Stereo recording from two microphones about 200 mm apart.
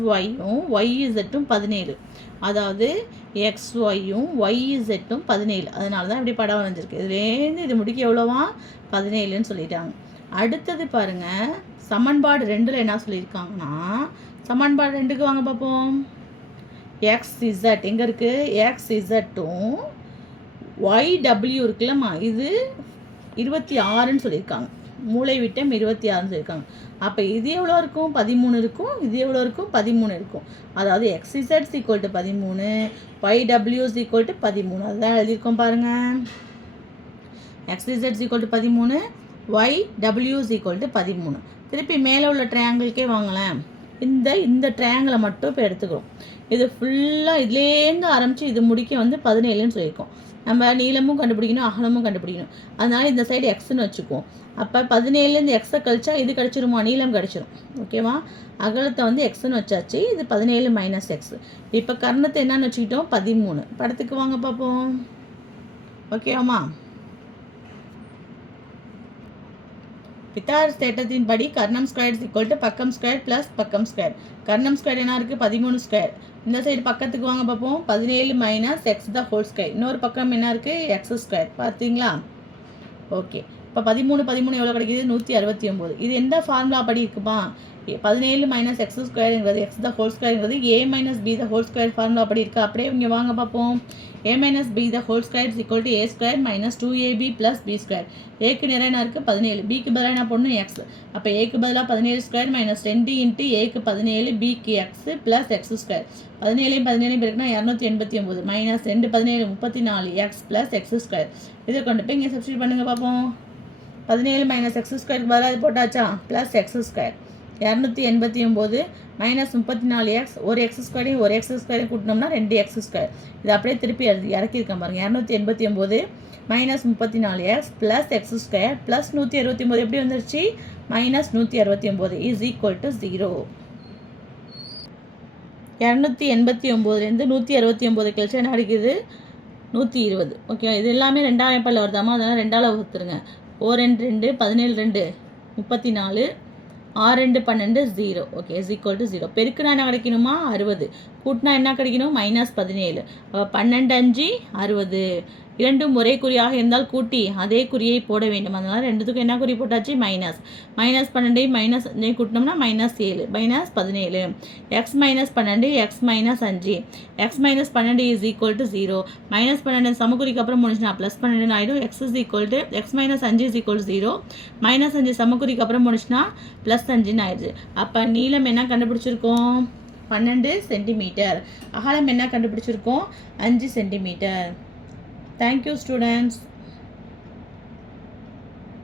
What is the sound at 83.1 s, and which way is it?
A woman's voice, 20° right (ahead or behind).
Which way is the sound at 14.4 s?
20° right (ahead or behind).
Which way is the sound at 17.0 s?
15° right (ahead or behind).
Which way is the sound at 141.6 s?
25° right (ahead or behind).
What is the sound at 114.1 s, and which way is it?
A woman's voice, 15° right (ahead or behind).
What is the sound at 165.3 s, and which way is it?
A woman's voice, 25° right (ahead or behind).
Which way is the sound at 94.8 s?
25° right (ahead or behind).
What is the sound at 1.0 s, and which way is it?
A woman's voice, 15° right (ahead or behind).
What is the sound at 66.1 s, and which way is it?
A woman's voice, 20° right (ahead or behind).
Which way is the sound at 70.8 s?
25° right (ahead or behind).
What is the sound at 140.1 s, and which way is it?
Speech, 25° right (ahead or behind).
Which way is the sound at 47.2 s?
20° right (ahead or behind).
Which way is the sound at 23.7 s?
20° right (ahead or behind).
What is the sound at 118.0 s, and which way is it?
A woman's voice, 15° right (ahead or behind).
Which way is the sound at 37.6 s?
15° right (ahead or behind).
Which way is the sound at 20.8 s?
20° right (ahead or behind).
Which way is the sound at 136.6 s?
25° right (ahead or behind).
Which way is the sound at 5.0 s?
15° right (ahead or behind).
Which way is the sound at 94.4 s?
25° right (ahead or behind).